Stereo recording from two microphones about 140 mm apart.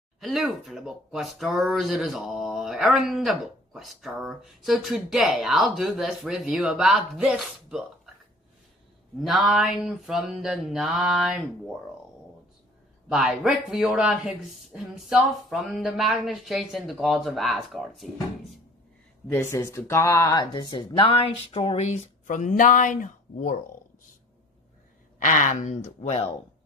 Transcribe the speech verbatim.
Hello fellow book questers, it is I, Aaron the Book Quester. So today I'll do this review about this book, Nine from the Nine Worlds, by Rick Riordan himself from the Magnus Chasing the Gods of Asgard series. This is the God, this is nine stories from nine worlds. And, well,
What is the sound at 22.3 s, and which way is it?
Speech, 60° left (ahead or behind).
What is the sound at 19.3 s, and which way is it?
Speech, 20° left (ahead or behind).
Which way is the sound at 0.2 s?
Centre (ahead or behind).